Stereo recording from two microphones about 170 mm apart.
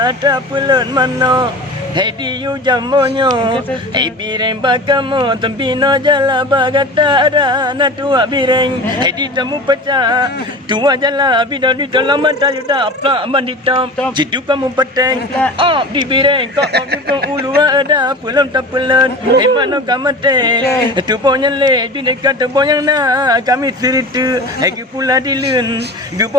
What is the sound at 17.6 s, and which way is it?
A man's voice, 25° right (ahead or behind).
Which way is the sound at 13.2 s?
30° right (ahead or behind).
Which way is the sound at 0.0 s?
25° right (ahead or behind).